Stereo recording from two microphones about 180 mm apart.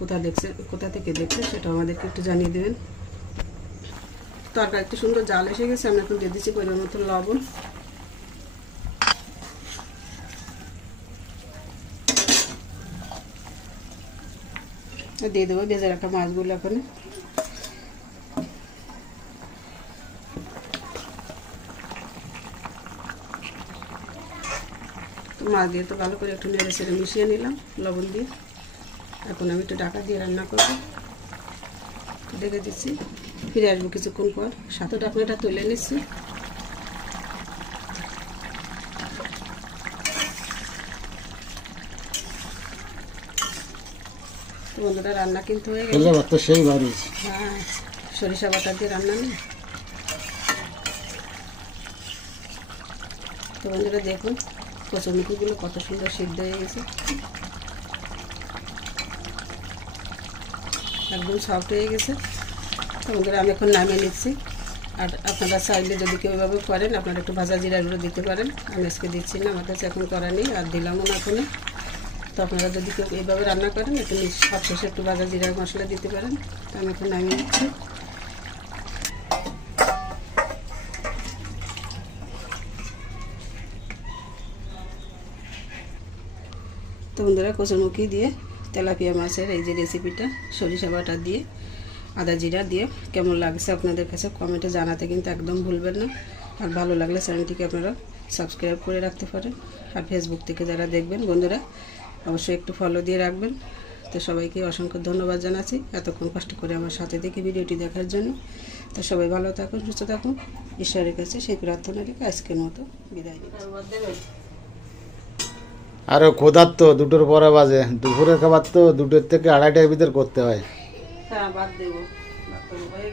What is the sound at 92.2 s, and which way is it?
Speech, 60° left (ahead or behind).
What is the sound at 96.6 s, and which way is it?
Speech, 55° left (ahead or behind).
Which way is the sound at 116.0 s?
Centre (ahead or behind).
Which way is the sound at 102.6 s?
60° left (ahead or behind).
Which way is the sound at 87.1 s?
50° left (ahead or behind).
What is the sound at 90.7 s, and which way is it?
Speech, 65° left (ahead or behind).